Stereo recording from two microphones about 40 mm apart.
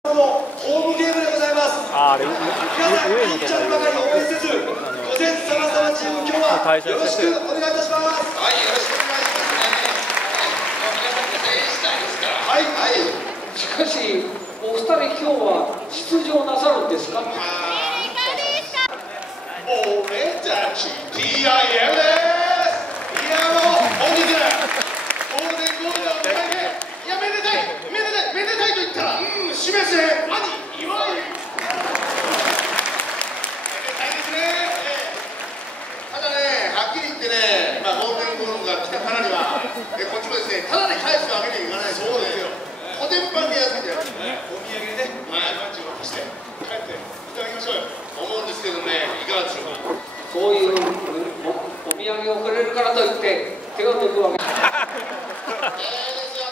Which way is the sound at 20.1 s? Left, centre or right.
Left.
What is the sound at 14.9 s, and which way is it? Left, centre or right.
Speech, left.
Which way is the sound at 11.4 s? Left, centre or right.
Left.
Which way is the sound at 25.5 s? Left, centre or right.
Left.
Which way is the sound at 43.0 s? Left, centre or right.
Left.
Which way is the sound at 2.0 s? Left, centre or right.
Left.